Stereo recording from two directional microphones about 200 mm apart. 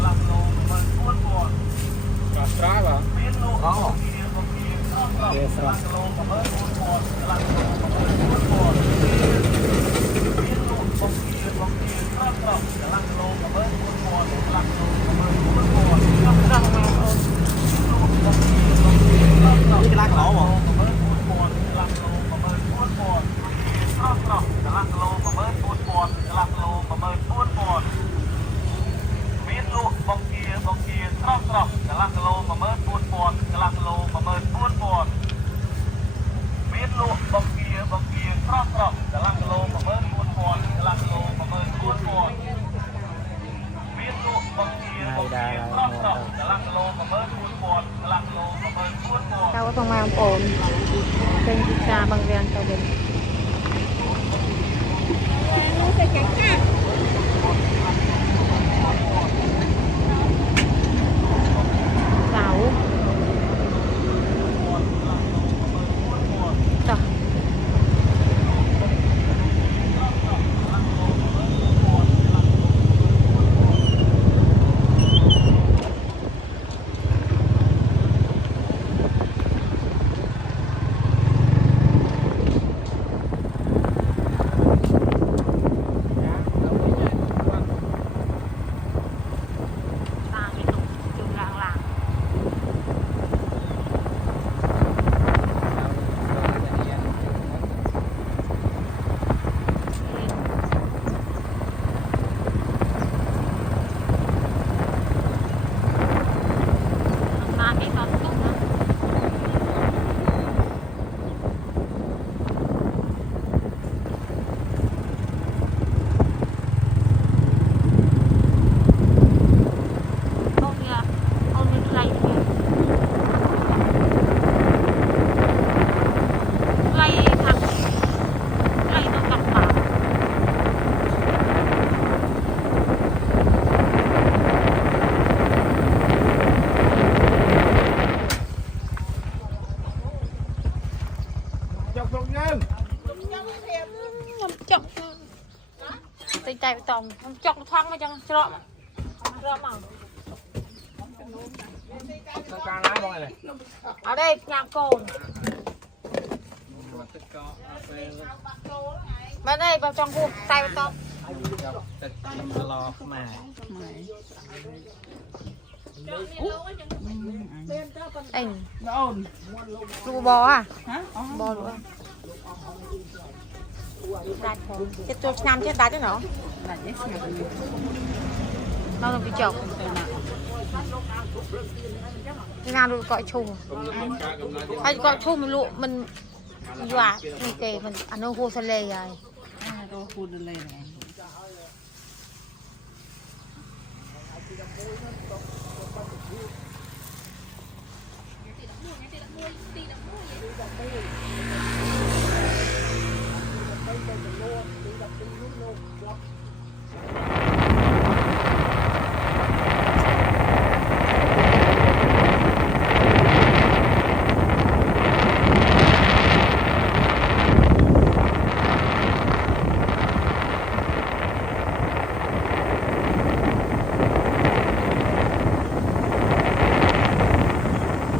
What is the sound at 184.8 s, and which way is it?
A child's voice, 20° left (ahead or behind).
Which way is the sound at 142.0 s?
5° left (ahead or behind).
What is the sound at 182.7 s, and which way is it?
Speech, 15° left (ahead or behind).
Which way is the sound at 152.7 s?
Centre (ahead or behind).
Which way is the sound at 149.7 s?
30° left (ahead or behind).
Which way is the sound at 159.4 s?
20° left (ahead or behind).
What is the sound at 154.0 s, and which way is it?
Speech, 20° left (ahead or behind).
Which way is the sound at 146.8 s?
25° left (ahead or behind).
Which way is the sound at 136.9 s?
5° left (ahead or behind).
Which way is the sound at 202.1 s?
35° right (ahead or behind).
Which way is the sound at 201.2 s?
Centre (ahead or behind).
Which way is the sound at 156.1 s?
20° left (ahead or behind).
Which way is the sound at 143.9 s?
30° left (ahead or behind).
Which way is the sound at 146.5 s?
20° left (ahead or behind).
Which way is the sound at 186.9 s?
20° left (ahead or behind).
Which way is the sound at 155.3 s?
5° left (ahead or behind).